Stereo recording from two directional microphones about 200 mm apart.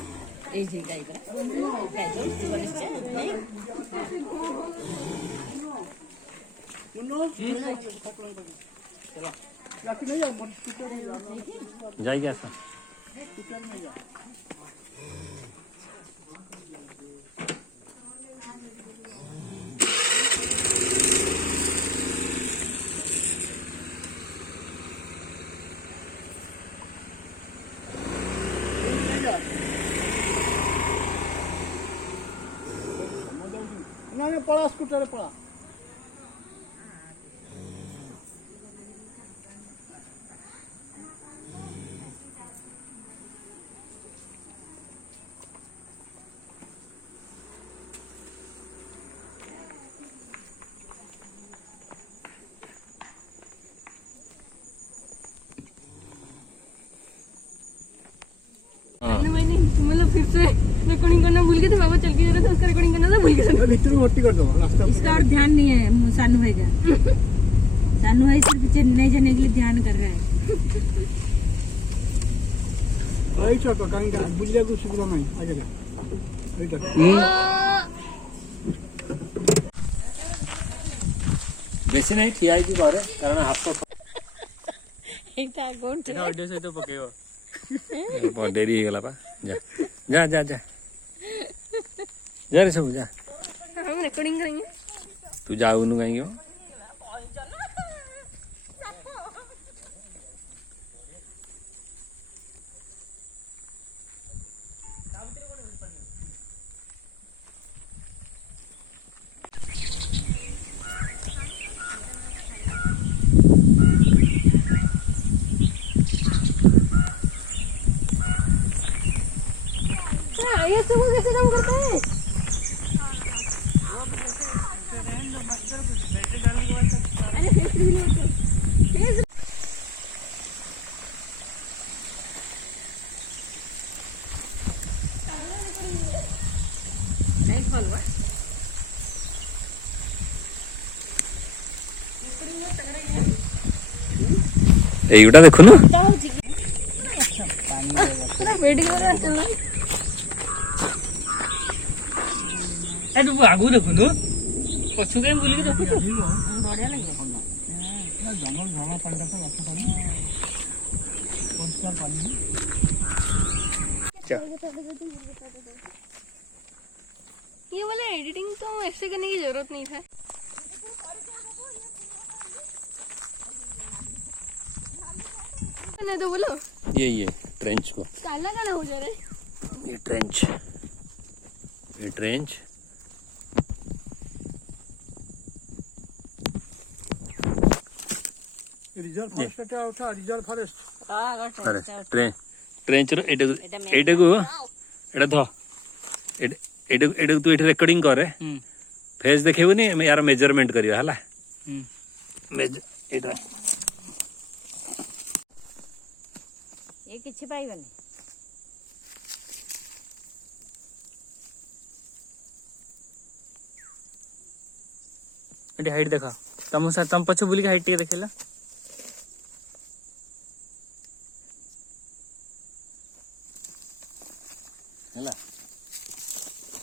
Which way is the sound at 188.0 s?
40° left (ahead or behind).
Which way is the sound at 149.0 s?
15° right (ahead or behind).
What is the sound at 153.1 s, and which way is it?
Speech, 65° right (ahead or behind).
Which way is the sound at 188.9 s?
10° right (ahead or behind).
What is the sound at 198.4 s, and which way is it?
Speech, 25° right (ahead or behind).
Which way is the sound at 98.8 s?
5° left (ahead or behind).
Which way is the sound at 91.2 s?
45° right (ahead or behind).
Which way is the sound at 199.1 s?
10° right (ahead or behind).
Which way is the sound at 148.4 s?
10° left (ahead or behind).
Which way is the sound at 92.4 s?
Centre (ahead or behind).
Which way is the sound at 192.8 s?
Centre (ahead or behind).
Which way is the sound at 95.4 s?
10° right (ahead or behind).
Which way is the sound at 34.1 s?
45° left (ahead or behind).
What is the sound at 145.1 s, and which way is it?
Speech, 10° right (ahead or behind).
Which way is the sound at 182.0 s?
Centre (ahead or behind).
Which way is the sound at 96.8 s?
10° right (ahead or behind).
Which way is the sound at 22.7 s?
30° left (ahead or behind).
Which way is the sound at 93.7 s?
50° left (ahead or behind).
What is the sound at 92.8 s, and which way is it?
Speech, 15° right (ahead or behind).